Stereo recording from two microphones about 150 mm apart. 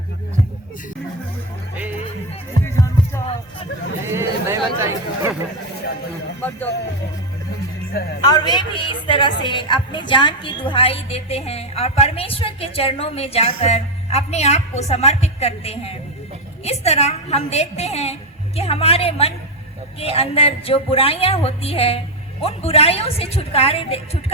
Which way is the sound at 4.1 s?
20° right (ahead or behind).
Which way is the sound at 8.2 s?
25° left (ahead or behind).